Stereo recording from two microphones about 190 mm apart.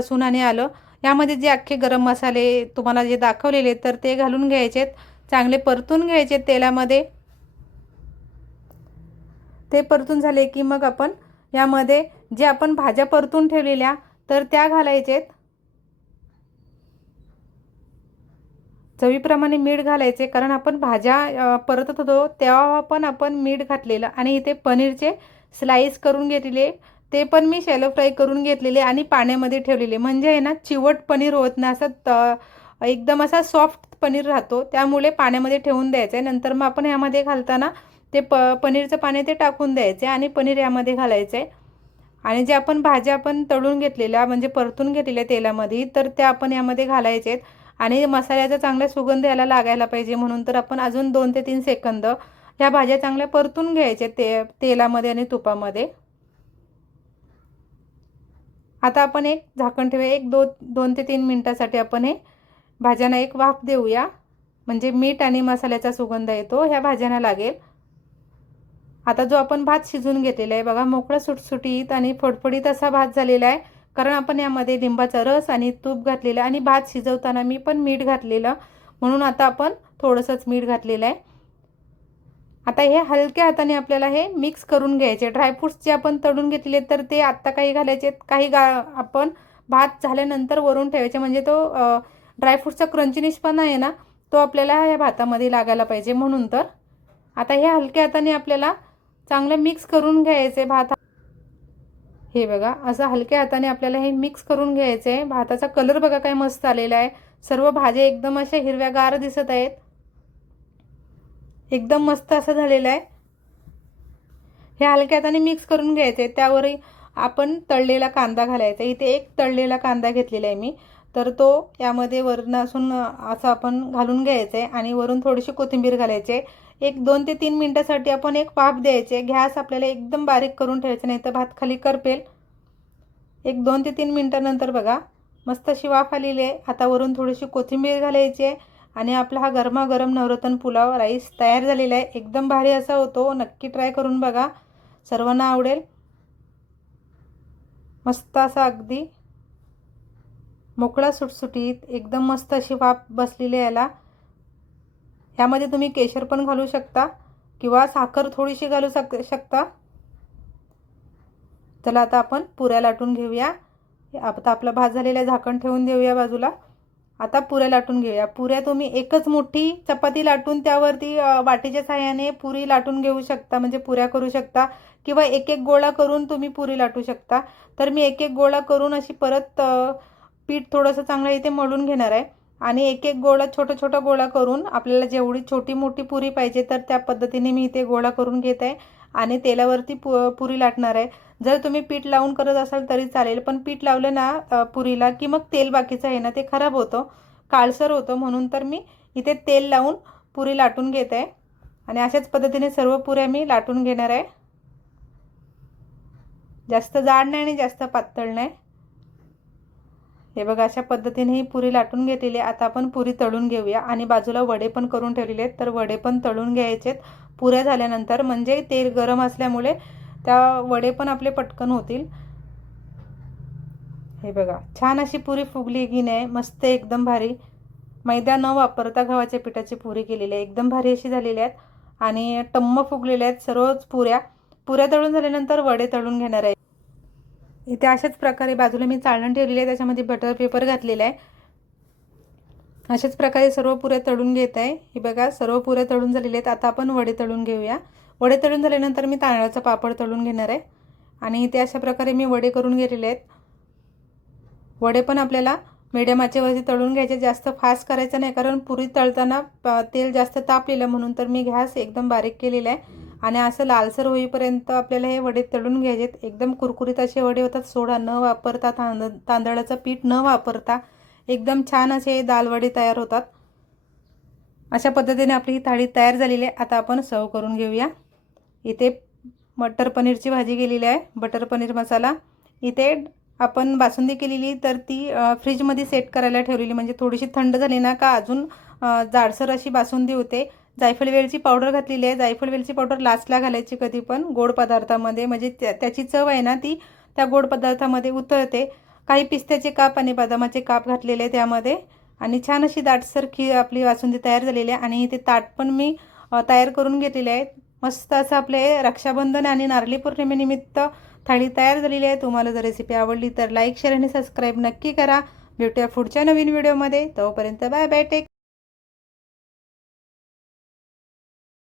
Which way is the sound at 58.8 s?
15° left (ahead or behind).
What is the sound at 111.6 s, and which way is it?
A woman's voice, 10° left (ahead or behind).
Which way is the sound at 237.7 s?
15° left (ahead or behind).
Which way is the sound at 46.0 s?
10° left (ahead or behind).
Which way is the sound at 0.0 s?
Centre (ahead or behind).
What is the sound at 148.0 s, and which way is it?
Speech, 10° left (ahead or behind).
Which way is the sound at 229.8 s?
10° left (ahead or behind).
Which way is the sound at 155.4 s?
10° left (ahead or behind).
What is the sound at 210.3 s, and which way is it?
Speech, 10° left (ahead or behind).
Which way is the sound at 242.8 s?
20° left (ahead or behind).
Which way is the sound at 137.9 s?
10° left (ahead or behind).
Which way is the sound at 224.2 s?
10° left (ahead or behind).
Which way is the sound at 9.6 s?
20° left (ahead or behind).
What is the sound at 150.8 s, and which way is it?
Speech, 15° left (ahead or behind).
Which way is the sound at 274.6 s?
20° left (ahead or behind).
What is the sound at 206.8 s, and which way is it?
Speech, 10° left (ahead or behind).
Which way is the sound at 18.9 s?
10° left (ahead or behind).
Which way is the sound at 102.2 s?
15° left (ahead or behind).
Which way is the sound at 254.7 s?
15° left (ahead or behind).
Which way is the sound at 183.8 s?
10° left (ahead or behind).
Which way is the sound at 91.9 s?
10° left (ahead or behind).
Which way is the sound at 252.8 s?
15° left (ahead or behind).